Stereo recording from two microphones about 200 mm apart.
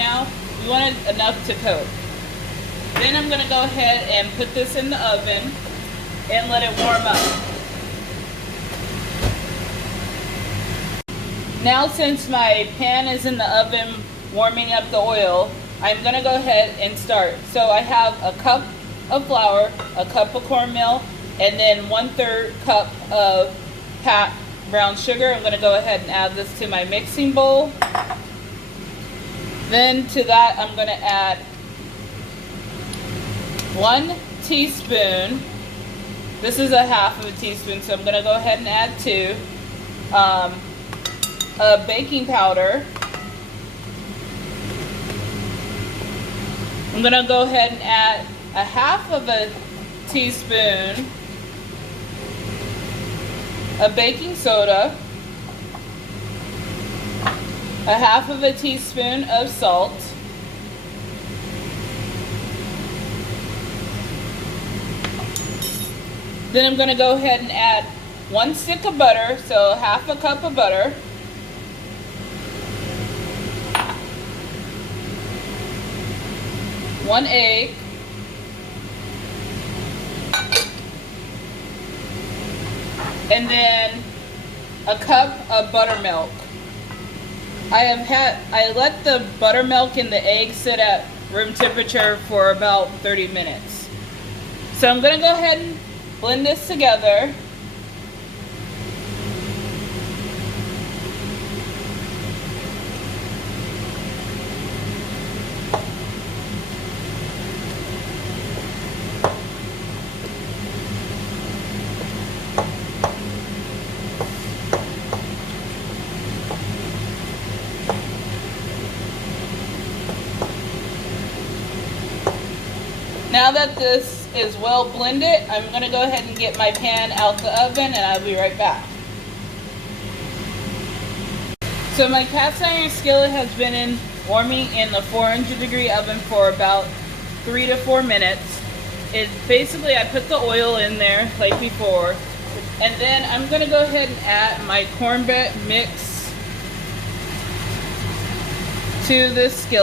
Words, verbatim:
Now, we want it enough to coat. Then I'm going to go ahead and put this in the oven and let it warm up. Now, since my pan is in the oven warming up the oil, I'm going to go ahead and start. So I have a cup of flour, a cup of cornmeal, and then one third cup of pat brown sugar. I'm going to go ahead and add this to my mixing bowl. Then to that I'm going to add one teaspoon. This is a half of a teaspoon, so I'm going to go ahead and add two. Um, of baking powder. I'm going to go ahead and add a half of a teaspoon of baking soda, a half of a teaspoon of salt, then I'm going to go ahead and add one stick of butter, so half a cup of butter, one egg, and then a cup of buttermilk. I have had I let the buttermilk and the egg sit at room temperature for about thirty minutes. So I'm going to go ahead and blend this together. Now that this is well blended, I'm going to go ahead and get my pan out the oven, and I'll be right back. So my cast iron skillet has been in warming in the four hundred degree oven for about three to four minutes. It basically, I put the oil in there like before, and then I'm going to go ahead and add my cornbread mix to this skillet.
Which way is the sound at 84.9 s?
30° left (ahead or behind).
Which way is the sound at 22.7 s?
25° left (ahead or behind).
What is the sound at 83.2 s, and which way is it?
Speech, 30° left (ahead or behind).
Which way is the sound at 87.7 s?
25° left (ahead or behind).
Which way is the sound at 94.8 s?
10° left (ahead or behind).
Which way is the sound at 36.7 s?
25° left (ahead or behind).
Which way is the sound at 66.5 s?
25° left (ahead or behind).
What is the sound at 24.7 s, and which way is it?
Speech, 25° left (ahead or behind).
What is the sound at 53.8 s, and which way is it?
A woman's voice, 25° left (ahead or behind).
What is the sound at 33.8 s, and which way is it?
Speech, 25° left (ahead or behind).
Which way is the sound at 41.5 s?
20° left (ahead or behind).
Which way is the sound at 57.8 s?
25° left (ahead or behind).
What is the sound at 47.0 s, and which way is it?
A woman's voice, 30° left (ahead or behind).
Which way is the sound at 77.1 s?
25° left (ahead or behind).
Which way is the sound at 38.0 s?
25° left (ahead or behind).